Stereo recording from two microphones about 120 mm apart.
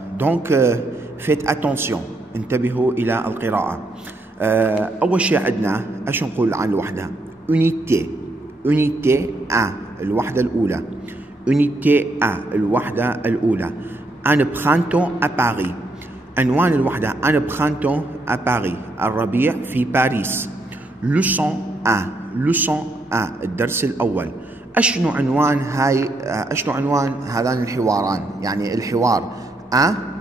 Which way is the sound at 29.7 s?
30° right (ahead or behind).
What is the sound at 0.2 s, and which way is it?
A man's voice, 20° right (ahead or behind).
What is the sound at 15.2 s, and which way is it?
A man's voice, 20° right (ahead or behind).